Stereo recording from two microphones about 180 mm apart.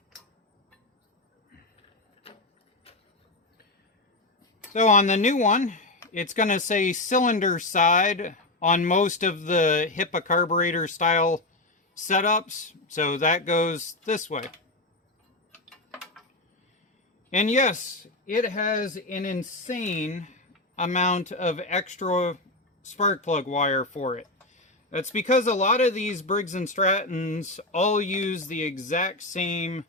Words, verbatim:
So on the new one, it's going to say cylinder side on most of the HIPAA carburetor style setups. So that goes this way. And yes, it has an insane amount of extra spark plug wire for it. That's because a lot of these Briggs and Strattons all use the exact same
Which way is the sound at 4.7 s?
40° left (ahead or behind).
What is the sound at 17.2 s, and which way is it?
Speech, 40° left (ahead or behind).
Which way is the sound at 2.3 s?
30° left (ahead or behind).